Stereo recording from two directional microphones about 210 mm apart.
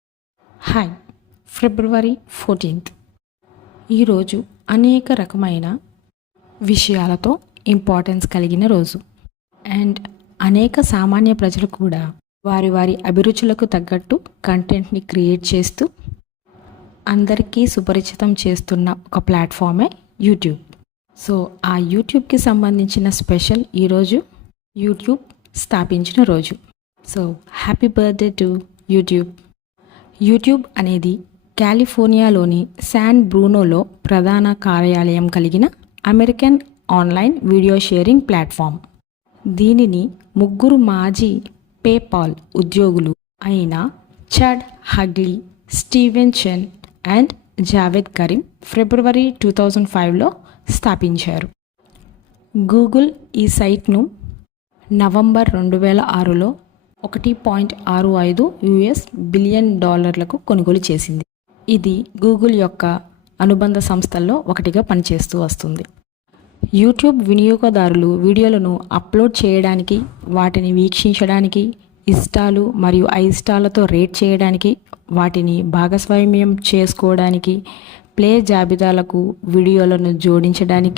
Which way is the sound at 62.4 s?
50° left (ahead or behind).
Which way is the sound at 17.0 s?
50° left (ahead or behind).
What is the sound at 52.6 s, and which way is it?
A woman's voice, 50° left (ahead or behind).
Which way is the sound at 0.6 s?
50° left (ahead or behind).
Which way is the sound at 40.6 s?
50° left (ahead or behind).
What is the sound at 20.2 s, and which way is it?
A woman's voice, 45° left (ahead or behind).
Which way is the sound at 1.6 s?
50° left (ahead or behind).